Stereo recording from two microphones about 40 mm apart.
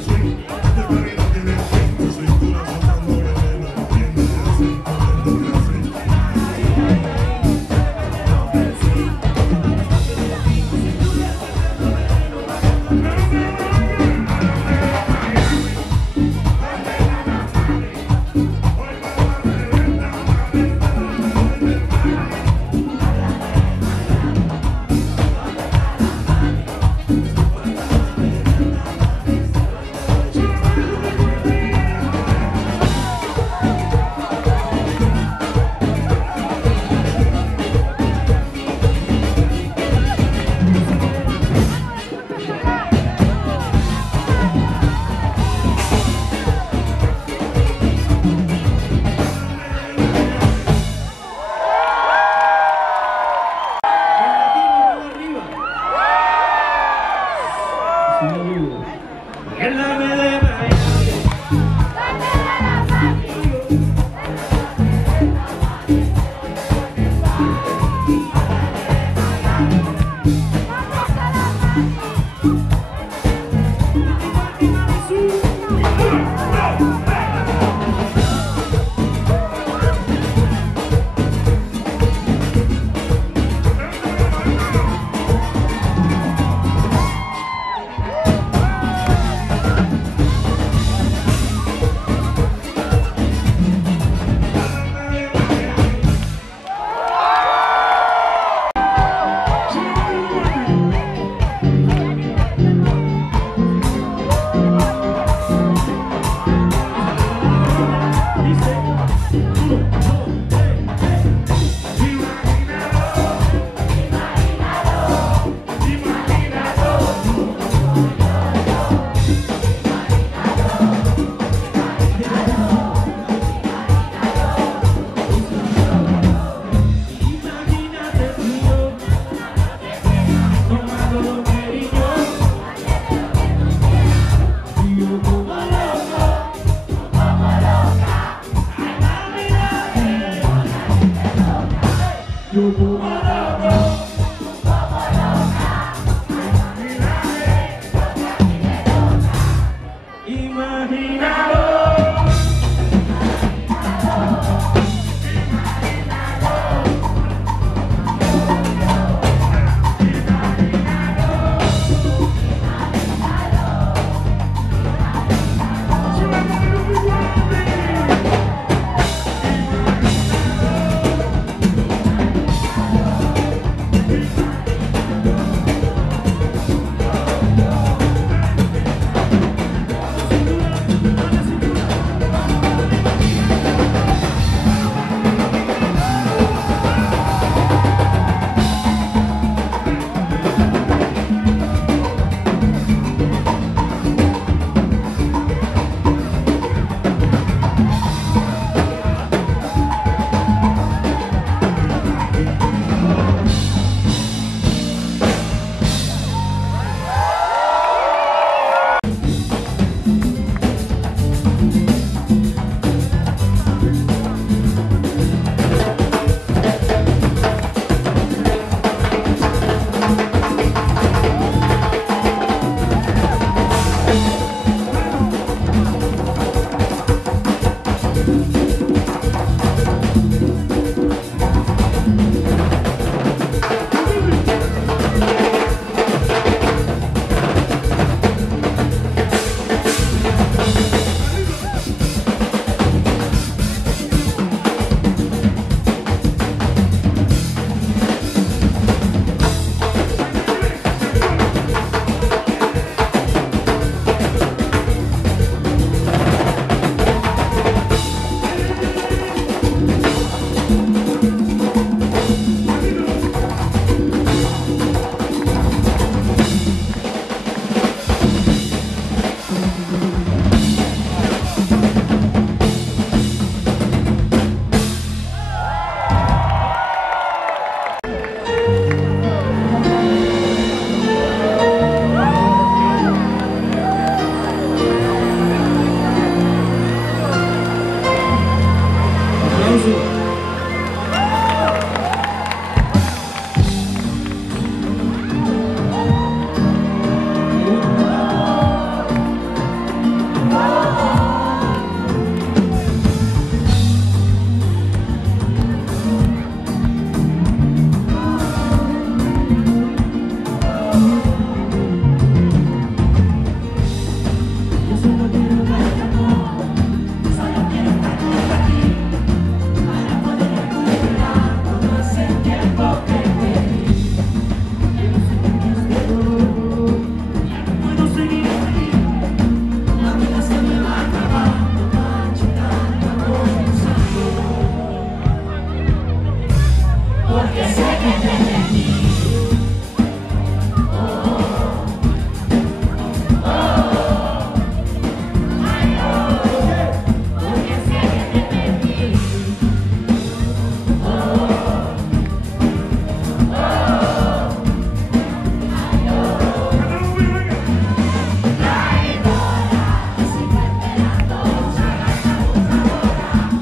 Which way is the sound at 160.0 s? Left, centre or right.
Centre.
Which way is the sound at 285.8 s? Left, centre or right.
Centre.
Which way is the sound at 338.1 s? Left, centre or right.
Centre.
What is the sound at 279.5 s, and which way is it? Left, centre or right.
Music, centre.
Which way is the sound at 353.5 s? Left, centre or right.
Right.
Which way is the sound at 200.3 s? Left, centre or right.
Right.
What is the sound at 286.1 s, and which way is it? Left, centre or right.
Music, right.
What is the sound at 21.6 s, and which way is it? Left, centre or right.
Music, centre.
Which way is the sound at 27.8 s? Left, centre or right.
Centre.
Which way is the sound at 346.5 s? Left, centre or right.
Centre.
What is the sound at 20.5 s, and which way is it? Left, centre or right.
Music, centre.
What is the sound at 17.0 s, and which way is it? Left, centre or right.
Music, centre.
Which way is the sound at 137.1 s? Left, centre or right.
Centre.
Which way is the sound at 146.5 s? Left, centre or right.
Centre.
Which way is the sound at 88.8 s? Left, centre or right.
Centre.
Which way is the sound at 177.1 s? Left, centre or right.
Centre.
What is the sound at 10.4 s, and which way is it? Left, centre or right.
Music, centre.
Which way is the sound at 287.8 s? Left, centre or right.
Centre.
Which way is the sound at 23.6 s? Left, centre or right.
Centre.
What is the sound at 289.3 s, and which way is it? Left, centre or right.
Music, centre.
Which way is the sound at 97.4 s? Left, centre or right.
Centre.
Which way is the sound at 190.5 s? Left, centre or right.
Right.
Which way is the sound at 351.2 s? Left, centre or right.
Right.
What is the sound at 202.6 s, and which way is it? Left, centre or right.
Music, right.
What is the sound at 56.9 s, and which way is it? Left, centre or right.
Crowd, centre.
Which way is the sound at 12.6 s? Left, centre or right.
Centre.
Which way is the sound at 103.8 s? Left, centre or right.
Centre.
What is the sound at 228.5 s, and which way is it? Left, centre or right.
Music, centre.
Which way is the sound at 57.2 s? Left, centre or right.
Right.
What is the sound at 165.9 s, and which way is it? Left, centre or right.
Music, centre.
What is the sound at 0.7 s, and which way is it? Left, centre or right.
Music, centre.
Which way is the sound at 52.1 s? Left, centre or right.
Left.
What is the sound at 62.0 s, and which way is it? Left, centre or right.
Music, centre.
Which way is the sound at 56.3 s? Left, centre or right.
Centre.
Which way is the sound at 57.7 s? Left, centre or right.
Centre.